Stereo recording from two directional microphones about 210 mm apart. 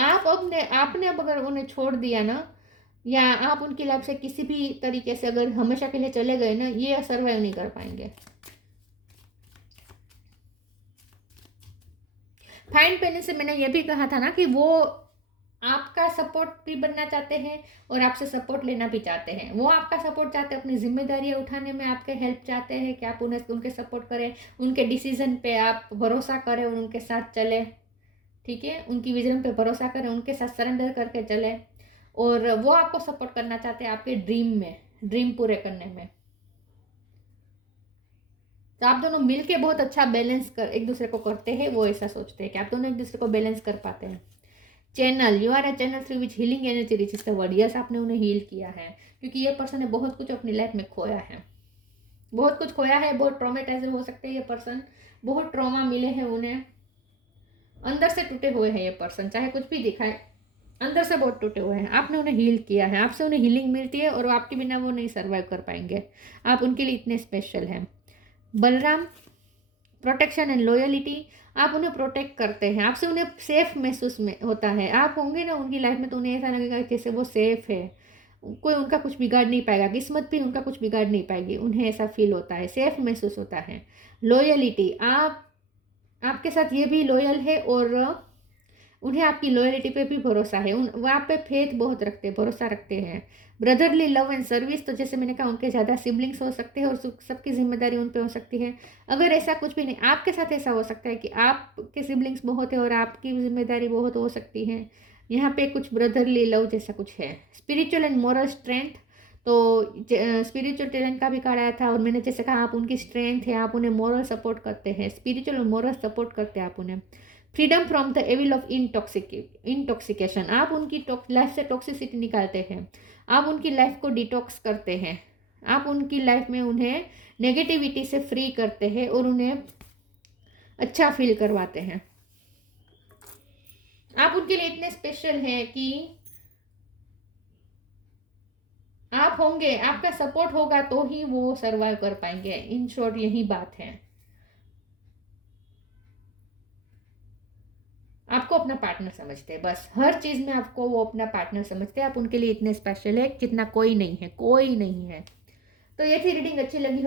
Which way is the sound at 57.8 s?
40° right (ahead or behind).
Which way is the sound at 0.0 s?
35° right (ahead or behind).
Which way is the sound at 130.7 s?
40° right (ahead or behind).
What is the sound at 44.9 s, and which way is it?
A woman's voice, 40° right (ahead or behind).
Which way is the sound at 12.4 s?
35° right (ahead or behind).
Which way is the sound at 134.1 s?
45° right (ahead or behind).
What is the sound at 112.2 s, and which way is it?
A woman's voice, 40° right (ahead or behind).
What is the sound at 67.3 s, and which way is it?
A woman's voice, 40° right (ahead or behind).